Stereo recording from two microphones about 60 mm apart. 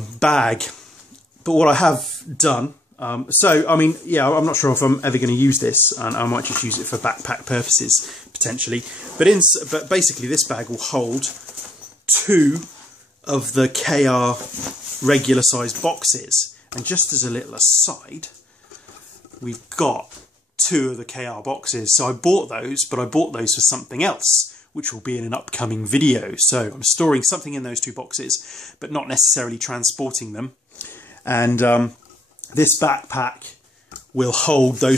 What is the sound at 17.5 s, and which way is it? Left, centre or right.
Speech, centre.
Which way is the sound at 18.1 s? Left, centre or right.
Left.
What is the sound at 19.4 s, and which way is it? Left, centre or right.
Speech, centre.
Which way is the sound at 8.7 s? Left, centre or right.
Centre.